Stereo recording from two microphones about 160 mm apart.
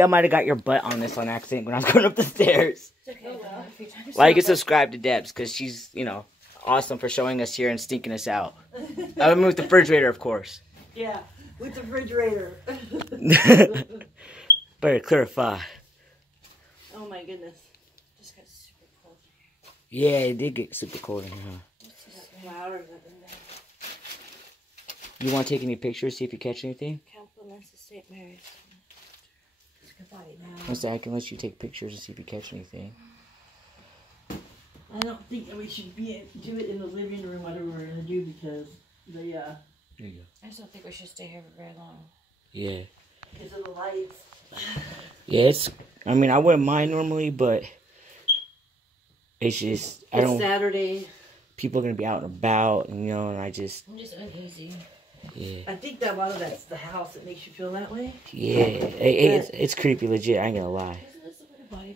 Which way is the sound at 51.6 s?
50° right (ahead or behind).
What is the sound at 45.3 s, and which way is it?
Speech, 35° right (ahead or behind).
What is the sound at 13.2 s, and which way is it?
Speech, 15° right (ahead or behind).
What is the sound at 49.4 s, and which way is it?
Speech, 45° right (ahead or behind).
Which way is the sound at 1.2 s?
10° left (ahead or behind).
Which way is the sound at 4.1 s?
5° right (ahead or behind).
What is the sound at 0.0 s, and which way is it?
Speech, 10° right (ahead or behind).